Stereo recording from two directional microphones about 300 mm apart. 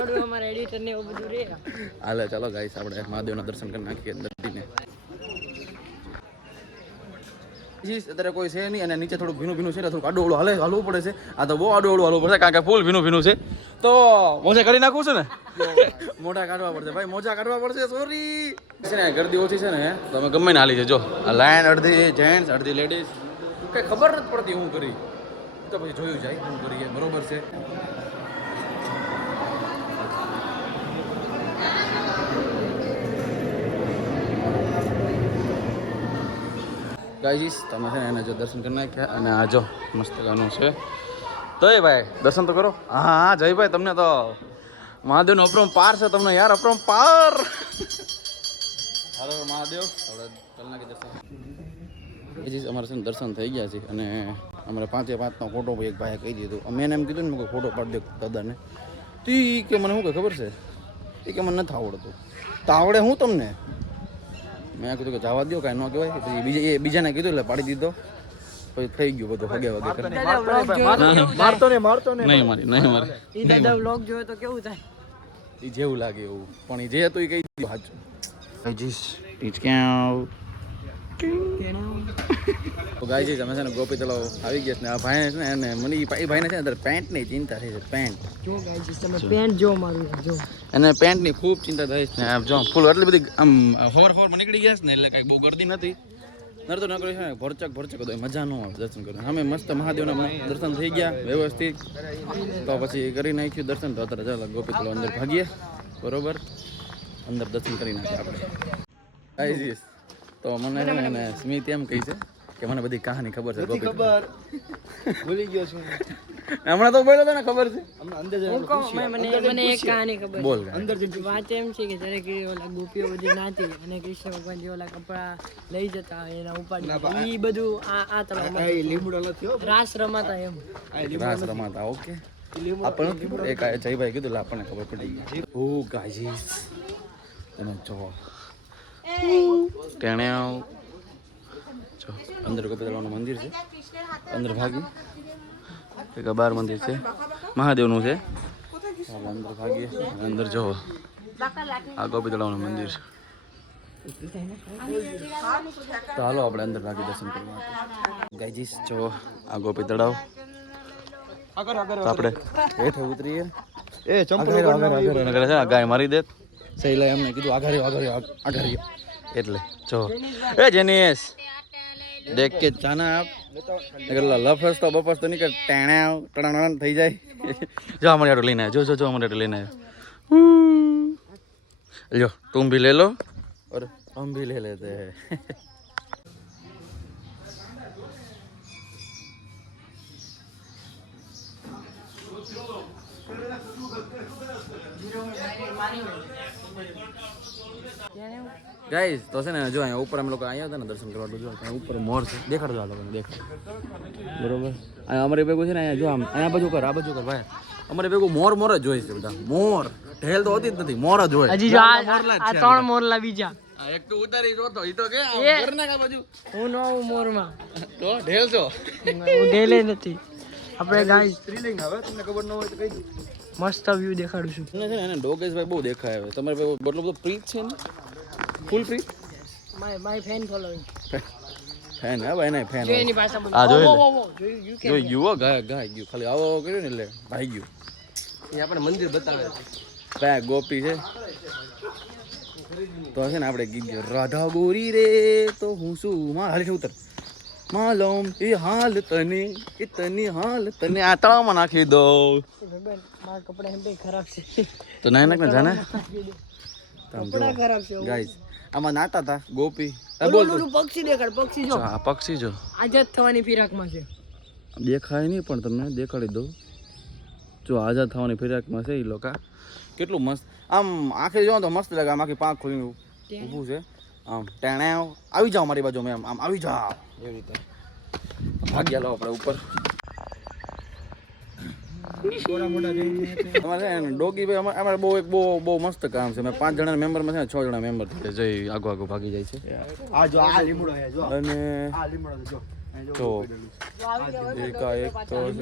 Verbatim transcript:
અમારા એડિટર ને એવું બધું રે હાલે ચાલો ગાઈસ આપણે મહાદેવના દર્શન કરી નાખીએ નદીને અત્યારે કોઈ છે નહીં અને નીચે થોડું ભીનું ભીનું છે ને થોડું આડો ઓળો હાલે હાલવું પડે છે આ તો બહુ આડો ઓળો હાલવું પડશે કારણ કે ફૂલ ભીનું ભીનું છે તો મોજા કરી નાખવું છે ને મોઢા કાઢવા પડશે ભાઈ મોજા કાઢવા પડશે સોરી છે ને ગરદી ઓછી છે ને તમે ગમે ને હાલી છે જો આ લાઈન અડધી જેન્ટ્સ અડધી લેડીઝ કઈ ખબર નથી પડતી હું કરી તો પછી જોયું જાય હું કરીએ બરોબર છે ગાઈસ તમે છે ને એને જો દર્શન કરી નાખ્યા અને આ જો મસ્ત ગાનું છે તો એ ભાઈ દર્શન તો કરો હા હા જયભાઈ તમને તો મહાદેવનો અપરમ પાર છે તમને યાર અપરમ પાર હાલો મહાદેવ આપણે ચાલ નાખી દર્શન ગાઈસ અમારે છે ને દર્શન થઈ ગયા છે અને અમારે પાંચે પાંચનો ફોટો એક ભાઈએ કહી દીધું અમે એને એમ કીધું ને ફોટો પાડી દે દાદાને તી કે મને શું કે ખબર છે એ કે મને નથી આવડતું તો આવડે હું તમને મેં કીધું કે જવા દો કાંઈ ન કહેવાય પછી બીજા એ બીજાને કીધું એટલે પાડી દીધો પછી થઈ ગયું બધું હગે વગે કરી મારતો ને મારતો ને નહીં મારી નહીં મારી ઈ દાદા વ્લોગ જોયો તો કેવું થાય ઈ જેવું લાગે એવું પણ ઈ જે હતું ઈ કહી દીધું સાચું ગાઈસ ટીચ ક્યાં તો ગાઈસ અમે છે ને ગોપી તળાવ આવી ગયા છે ને આ ભાઈ છે ને એને મને એ ભાઈને છે ને અંદર પેન્ટ ની ચિંતા થઈ છે પેન્ટ જો ગાઈસ તમે પેન્ટ જો મારું જો અને પેન્ટ ની ખૂબ ચિંતા થઈ છે ને જો ફૂલ એટલી બધી આમ ફોર ફોર માં નીકળી ગયા છે ને એટલે કઈ બહુ ગર્દી નથી નરતો ન કરી છે ને ભરચક ભરચક હતો મજા ન આવે દર્શન કરવાનું અમે મસ્ત મહાદેવના દર્શન થઈ ગયા વ્યવસ્થિત તો પછી કરી નાખ્યું દર્શન તો અત્યારે ચાલો ગોપી તળાવ અંદર ભાગીએ બરોબર અંદર દર્શન કરી નાખીએ આપણે ગાઈસ તો મને એને સ્મિત એમ કહી છે કે મને બધી કહાની ખબર છે ગોપી ખબર ભૂલી ગયો છું હમણાં તો બોલ્યો તો ને ખબર છે હમણાં અંદર જઈને મને મને એક કહાની ખબર બોલ અંદર જઈને વાત એમ છે કે જ્યારે કે ઓલા ગોપીઓ બધી નાચી અને કૃષ્ણ ભગવાન જે ઓલા કપડા લઈ જતા એના ઉપાડી ઈ બધું આ આ તળાવમાં આ લીમડો નથી હો રાસ રમાતા એમ રાસ રમાતા ઓકે આપણને એક જયભાઈ કીધું આપણને ખબર પડી ગઈ ઓ ગાઈસ તમે જો ટેણે જો અંદર ગોપી તળાવનું મંદિર છે અંદર ભાગી એક બાર મંદિર છે મહાદેવનું છે અંદર ભાગીએ અંદર જો આ ગોપી તળાવનું મંદિર છે તો હાલો આપણે અંદર ભાગી દર્શન કરવા ગાઈજીસ જો આ ગોપી તળાવ આપણે હેઠે ઉતરીએ એ ચંપલ ગાય મારી દે સહેલા એમને કીધું આઘારી આઘારી આઘારી એટલે જો એ જેનીસ દેખ કે જાના આપ લફસ તો બફસ તો નહીં કે ટેણે ટણ થઈ જાય જો અમારે આટો લઈને આવ્યો જો જો જો અમારે આટો લઈને આવ્યો लो तुम भी ले लो और हम भी ले लेते हैं गाइस तो છે ને જો અહીંયા ઉપર અમે લોકો આવ્યા હતા ને દર્શન કરવા જો ત્યાં ઉપર મોર છે દેખાડજો આ લોકોને દેખાડ બરોબર અહીંયા અમારે ભેગું છે ને અહીંયા જો આમ અહીંયા બાજુ કર આ બાજુ કર ભાઈ અમારે ભેગું મોર મોર જ હોય છે બધા મોર ઢેલ તો હોતી જ નથી મોર જ હોય હજી જો આ ત્રણ મોરલા બીજા આ એક તો ઉતારી જો તો ઈ તો કે ઘરના કા બાજુ હું નો હું મોરમાં તો ઢેલ છો હું ઢેલે નથી આપણે ગાઈસ સ્ત્રીલિંગ હવે તમને ખબર ન હોય તો કહી દો મસ્ત વ્યૂ દેખાડું છું મને છે ને એને ડોગેશભાઈ બહુ દેખાય હવે તમારે ભાઈ બટલો બધો પ્રીત છે ને ફૂલ પ્રીત my my fan following fan હા ભાઈ ના ફેન એની ભાષા બોલ આ જોઈ જો યુ ગાય ગાય ગયું ખાલી આવો કર્યો ને એટલે ભાઈ ગયું એ આપણે મંદિર બતાવે છે ભાઈ ગોપી છે તો છે ને આપણે ગીત રાધા ગોરી રે તો હું શું માં હાલી ઉતર માલમ એ હાલ તને ઇતની હાલ તને આ તળાવમાં નાખી દો મારા કપડા એમ ખરાબ છે તો ના નાખ ને જાને કપડા ખરાબ છે ગાઈસ આમાં નાતા હતા ગોપી બોલ બોલ પક્ષી દેખાડ પક્ષી જો હા પક્ષી જો આઝાદ થવાની ફિરાકમાં છે દેખાય નહીં પણ તમને દેખાડી દઉં જો આઝાદ થવાની ફિરાકમાં છે એ લોકો કેટલું મસ્ત આમ આંખે જો તો મસ્ત લાગે આમ આખી પાંખ ખોલીને ઊભું છે આમ ટેણે આવી જાઓ મારી બાજુ મેં આમ આવી જાઓ એવી રીતે ભાગ્યા લો આપણે ઉપર અમારે ડોગી ભાઈ અમારે બહુ એક બહુ બહુ મસ્ત કામ છે મેં પાંચ જણા મેમ્બરમાં છે ને છ જણા મેમ્બર છે જઈ આગો આગો ભાગી જાય છે આ જો આ લીમડો છે જો અને આ લીમડો જો જો એક એક તો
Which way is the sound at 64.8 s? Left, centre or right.
Centre.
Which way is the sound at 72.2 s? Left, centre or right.
Centre.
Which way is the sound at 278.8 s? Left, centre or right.
Centre.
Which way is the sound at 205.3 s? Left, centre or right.
Right.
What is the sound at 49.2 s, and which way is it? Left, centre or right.
Speech, centre.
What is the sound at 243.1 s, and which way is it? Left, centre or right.
Speech, centre.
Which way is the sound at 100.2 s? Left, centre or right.
Right.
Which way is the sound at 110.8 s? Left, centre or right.
Right.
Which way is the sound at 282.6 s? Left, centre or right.
Centre.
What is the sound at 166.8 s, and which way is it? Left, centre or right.
Speech, right.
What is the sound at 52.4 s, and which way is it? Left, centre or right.
Speech, centre.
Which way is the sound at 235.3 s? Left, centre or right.
Right.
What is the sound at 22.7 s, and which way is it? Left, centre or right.
A man's voice, right.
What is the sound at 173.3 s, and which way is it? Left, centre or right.
Speech, right.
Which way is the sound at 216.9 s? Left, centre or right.
Right.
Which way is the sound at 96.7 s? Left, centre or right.
Centre.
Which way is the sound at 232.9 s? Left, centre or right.
Right.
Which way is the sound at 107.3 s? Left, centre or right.
Centre.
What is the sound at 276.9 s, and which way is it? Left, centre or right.
Speech, right.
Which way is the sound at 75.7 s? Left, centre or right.
Centre.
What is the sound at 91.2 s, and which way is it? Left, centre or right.
Speech, centre.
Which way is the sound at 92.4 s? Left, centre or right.
Centre.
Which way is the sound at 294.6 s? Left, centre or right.
Centre.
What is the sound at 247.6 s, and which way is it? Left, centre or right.
Speech, centre.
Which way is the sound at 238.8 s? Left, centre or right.
Left.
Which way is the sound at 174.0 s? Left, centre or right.
Centre.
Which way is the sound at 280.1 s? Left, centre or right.
Centre.